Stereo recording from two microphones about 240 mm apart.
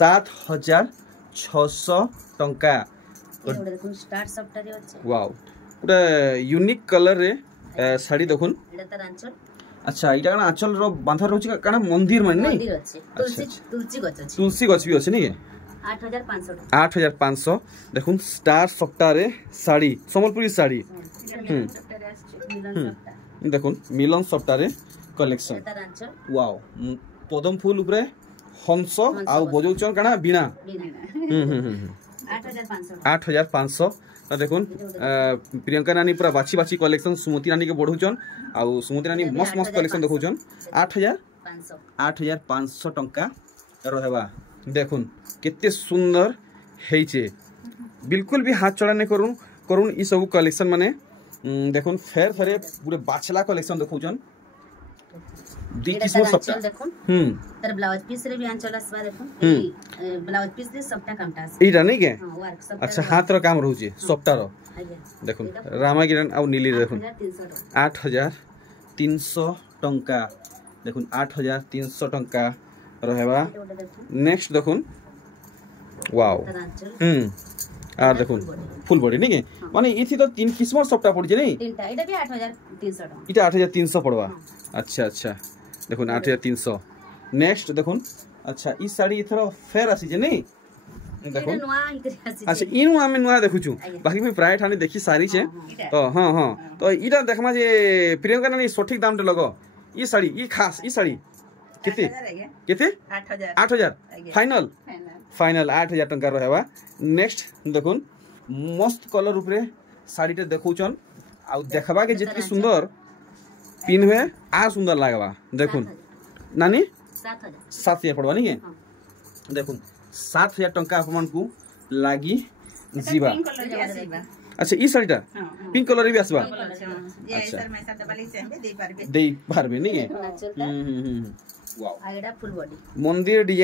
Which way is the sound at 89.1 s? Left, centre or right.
Centre.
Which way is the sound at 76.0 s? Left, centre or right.
Centre.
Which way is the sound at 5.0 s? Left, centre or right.
Centre.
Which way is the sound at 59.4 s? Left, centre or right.
Centre.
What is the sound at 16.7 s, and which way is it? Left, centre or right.
Speech, centre.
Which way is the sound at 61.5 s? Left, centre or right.
Centre.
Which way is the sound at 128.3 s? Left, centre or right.
Right.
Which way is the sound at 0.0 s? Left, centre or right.
Centre.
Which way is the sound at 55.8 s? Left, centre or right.
Centre.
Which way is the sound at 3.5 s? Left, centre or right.
Centre.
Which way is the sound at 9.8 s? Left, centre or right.
Centre.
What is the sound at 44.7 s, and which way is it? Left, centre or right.
Speech, centre.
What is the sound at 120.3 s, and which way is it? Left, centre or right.
Speech, centre.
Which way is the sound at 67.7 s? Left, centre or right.
Centre.